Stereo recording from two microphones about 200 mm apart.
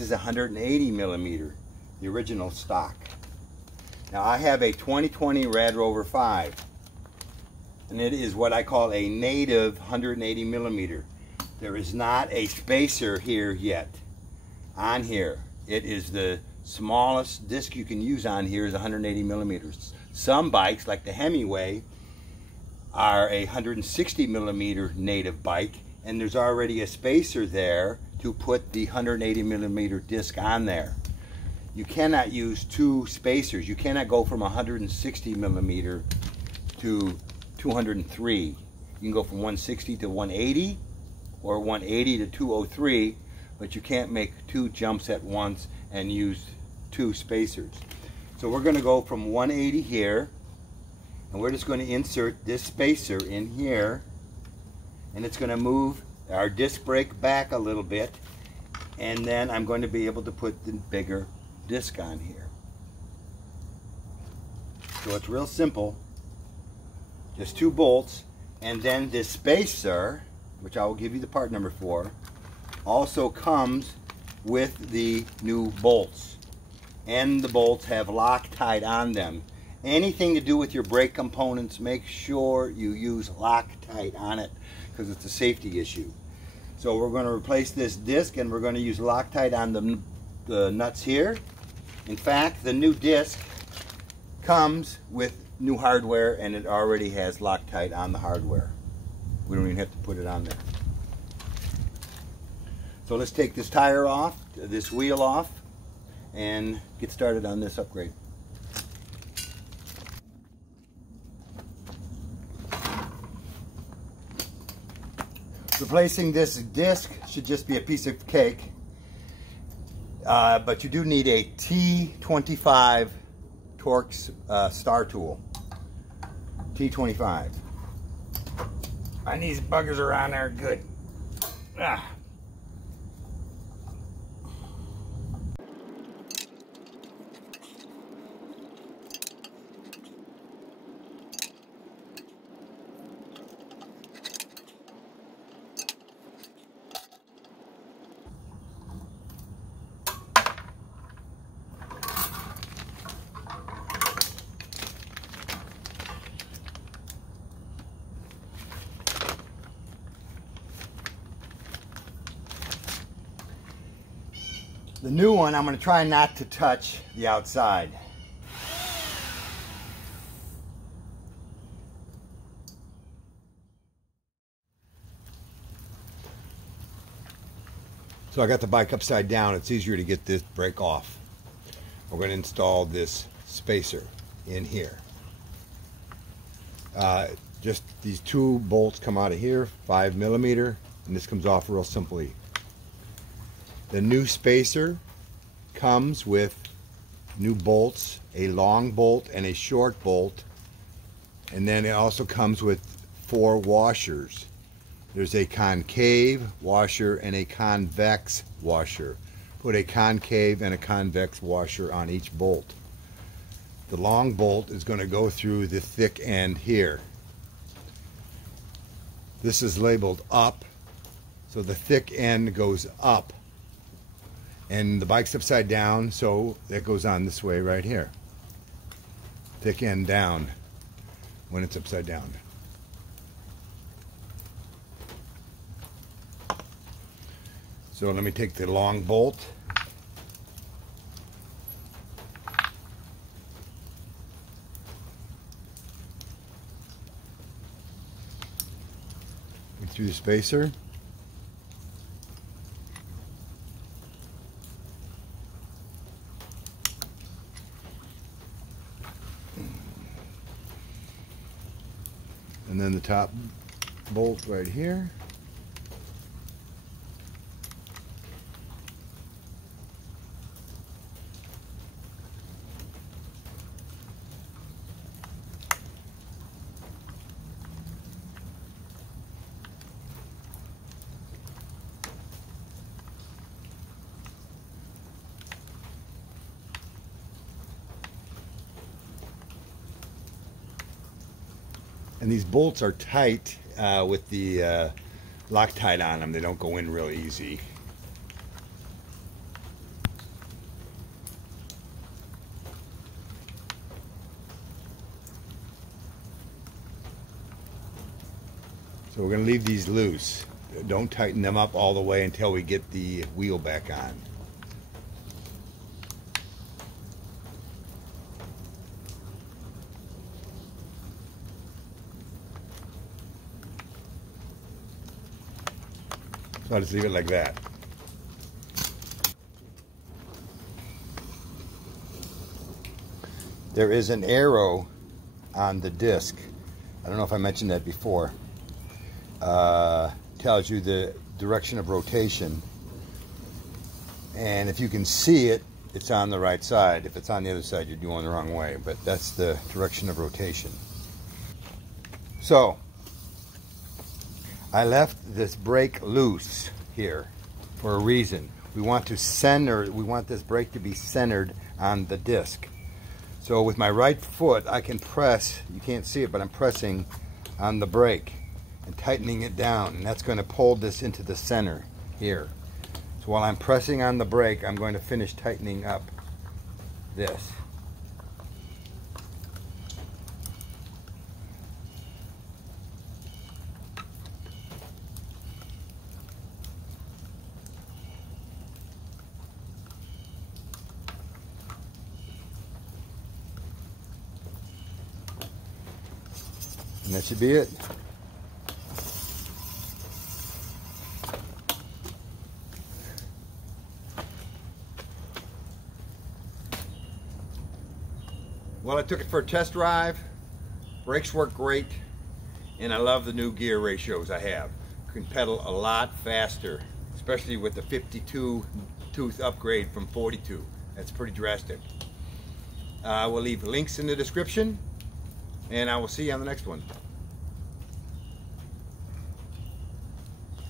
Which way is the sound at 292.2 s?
40° right (ahead or behind).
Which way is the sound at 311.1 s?
40° right (ahead or behind).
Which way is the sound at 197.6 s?
40° right (ahead or behind).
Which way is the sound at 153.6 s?
Centre (ahead or behind).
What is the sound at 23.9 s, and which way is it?
Speech, 5° right (ahead or behind).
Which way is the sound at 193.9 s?
40° right (ahead or behind).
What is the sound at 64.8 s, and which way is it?
Speech, centre (ahead or behind).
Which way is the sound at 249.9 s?
45° right (ahead or behind).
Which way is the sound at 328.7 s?
20° right (ahead or behind).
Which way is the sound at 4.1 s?
15° right (ahead or behind).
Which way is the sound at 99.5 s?
10° right (ahead or behind).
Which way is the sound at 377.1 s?
10° right (ahead or behind).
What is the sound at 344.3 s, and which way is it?
Speech, 20° right (ahead or behind).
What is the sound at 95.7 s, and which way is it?
Speech, 10° right (ahead or behind).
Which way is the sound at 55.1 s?
Centre (ahead or behind).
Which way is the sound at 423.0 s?
5° left (ahead or behind).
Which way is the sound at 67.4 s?
Centre (ahead or behind).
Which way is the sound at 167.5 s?
15° right (ahead or behind).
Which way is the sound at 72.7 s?
5° right (ahead or behind).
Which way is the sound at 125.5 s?
Centre (ahead or behind).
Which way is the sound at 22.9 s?
5° right (ahead or behind).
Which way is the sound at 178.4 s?
35° right (ahead or behind).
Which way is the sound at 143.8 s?
Centre (ahead or behind).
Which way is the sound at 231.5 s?
40° right (ahead or behind).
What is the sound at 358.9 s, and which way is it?
Speech, 15° right (ahead or behind).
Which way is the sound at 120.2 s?
15° right (ahead or behind).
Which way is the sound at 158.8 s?
10° right (ahead or behind).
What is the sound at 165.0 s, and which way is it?
Speech, 10° right (ahead or behind).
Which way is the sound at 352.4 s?
20° right (ahead or behind).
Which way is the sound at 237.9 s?
45° right (ahead or behind).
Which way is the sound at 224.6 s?
45° right (ahead or behind).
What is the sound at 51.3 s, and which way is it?
Speech, centre (ahead or behind).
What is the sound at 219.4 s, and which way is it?
Speech, 45° right (ahead or behind).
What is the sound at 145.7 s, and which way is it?
Scissors, centre (ahead or behind).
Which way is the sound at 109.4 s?
Centre (ahead or behind).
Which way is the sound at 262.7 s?
45° right (ahead or behind).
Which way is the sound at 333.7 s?
20° right (ahead or behind).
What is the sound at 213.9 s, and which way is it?
Speech, 45° right (ahead or behind).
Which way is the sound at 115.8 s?
15° right (ahead or behind).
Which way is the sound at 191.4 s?
35° right (ahead or behind).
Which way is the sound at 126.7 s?
15° right (ahead or behind).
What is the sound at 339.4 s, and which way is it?
Speech, 20° right (ahead or behind).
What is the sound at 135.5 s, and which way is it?
Camera, centre (ahead or behind).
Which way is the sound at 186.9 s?
40° right (ahead or behind).